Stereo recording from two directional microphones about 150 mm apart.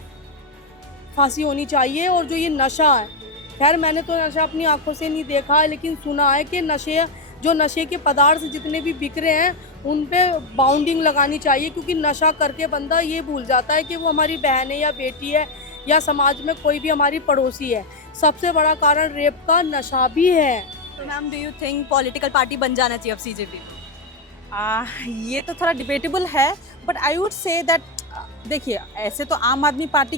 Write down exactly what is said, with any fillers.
फांसी होनी चाहिए। और जो ये नशा है, खैर मैंने तो नशा अपनी आंखों से नहीं देखा, लेकिन सुना है कि नशे जो नशे के पदार्थ जितने भी बिक रहे हैं उन पे बाउंडिंग लगानी चाहिए, क्योंकि नशा करके बंदा ये भूल जाता है कि वो हमारी बहन है या बेटी है या समाज में कोई भी हमारी पड़ोसी है। सबसे बड़ा कारण रेप का नशा भी है। तो ma'am, do you think political party बन जाना चाहिए अब सीजेपी? आ, ये तो थोड़ा डिबेटेबल है, but I would say that देखिए, ऐसे तो आम आदमी पार्टी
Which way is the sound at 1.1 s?
50° left (ahead or behind).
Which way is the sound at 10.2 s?
45° left (ahead or behind).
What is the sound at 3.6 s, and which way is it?
Speech, 40° left (ahead or behind).